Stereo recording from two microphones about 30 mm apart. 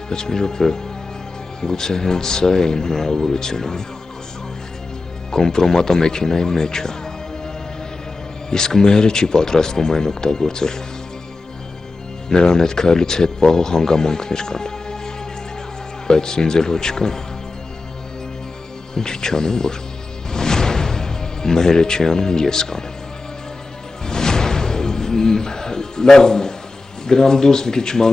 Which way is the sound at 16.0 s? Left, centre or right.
Left.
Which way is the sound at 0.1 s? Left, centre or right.
Left.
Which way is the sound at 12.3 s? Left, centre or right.
Left.